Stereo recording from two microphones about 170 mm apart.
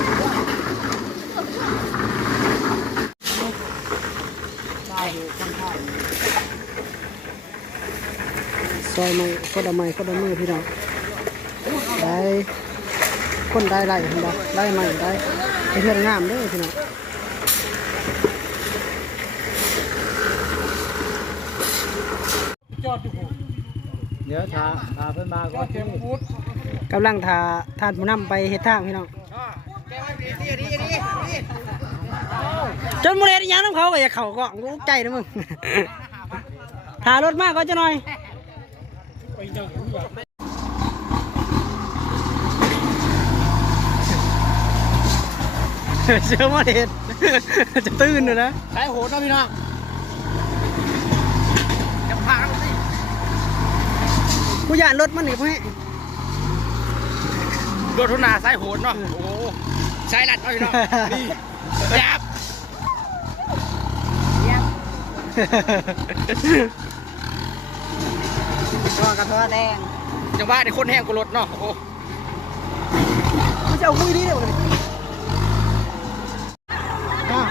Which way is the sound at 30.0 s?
75° right (ahead or behind).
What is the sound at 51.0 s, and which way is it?
Vehicle, 30° right (ahead or behind).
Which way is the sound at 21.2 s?
5° right (ahead or behind).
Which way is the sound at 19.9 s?
25° right (ahead or behind).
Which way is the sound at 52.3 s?
20° left (ahead or behind).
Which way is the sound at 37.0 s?
35° right (ahead or behind).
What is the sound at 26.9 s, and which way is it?
Speech, 15° left (ahead or behind).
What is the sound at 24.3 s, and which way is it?
Speech, 50° left (ahead or behind).